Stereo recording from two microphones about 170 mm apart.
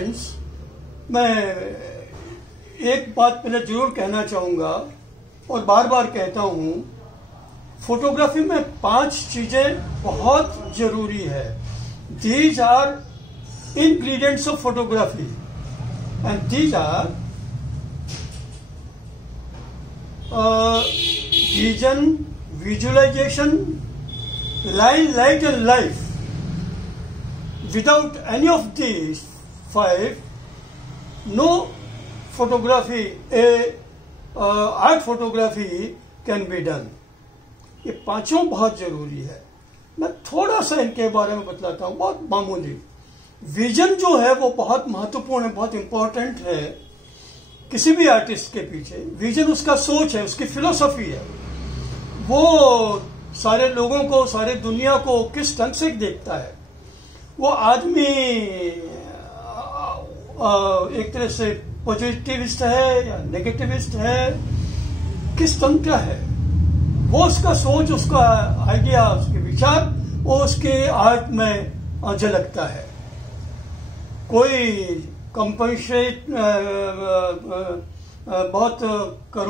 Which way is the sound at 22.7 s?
10° left (ahead or behind).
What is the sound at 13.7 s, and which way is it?
Speech, 10° left (ahead or behind).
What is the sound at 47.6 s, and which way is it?
Speech, 15° left (ahead or behind).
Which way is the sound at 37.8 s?
15° left (ahead or behind).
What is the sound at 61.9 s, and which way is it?
A man's voice, 10° left (ahead or behind).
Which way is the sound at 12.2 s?
15° left (ahead or behind).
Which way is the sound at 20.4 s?
15° left (ahead or behind).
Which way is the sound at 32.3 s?
15° left (ahead or behind).